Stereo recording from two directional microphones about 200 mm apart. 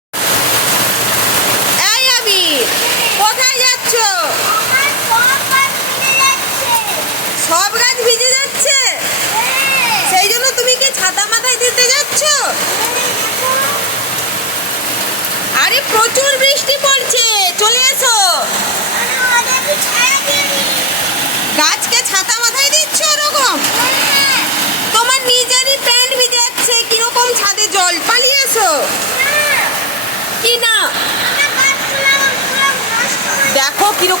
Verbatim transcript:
এই আবির, কোথায় যাচ্ছ? সব গাছ ভিজে যাচ্ছে, সেই জন্য তুমি কি ছাতা মাথায় দিতে যাচ্ছ? আরে প্রচুর বৃষ্টি পড়ছে, চলে এসো। গাছকে ছাতা মাথায় দিচ্ছ ওরকম? তোমার নিজেরই প্যান্ট ভিজে যাচ্ছে, কিরকম ছাদে জল, পালিয়ে এসো। কি না, দেখো কিরকম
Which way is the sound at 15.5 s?
20° left (ahead or behind).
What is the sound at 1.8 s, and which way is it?
Waterfall, 5° left (ahead or behind).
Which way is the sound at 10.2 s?
15° left (ahead or behind).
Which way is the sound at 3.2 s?
5° left (ahead or behind).